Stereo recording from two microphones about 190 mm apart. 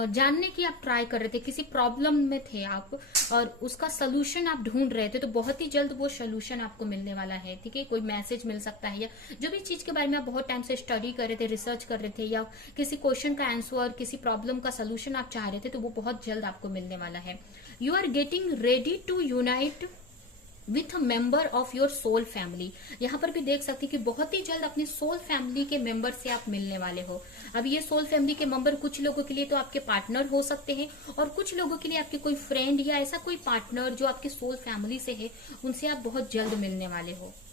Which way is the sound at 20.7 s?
55° left (ahead or behind).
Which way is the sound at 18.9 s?
55° left (ahead or behind).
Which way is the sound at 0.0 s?
55° left (ahead or behind).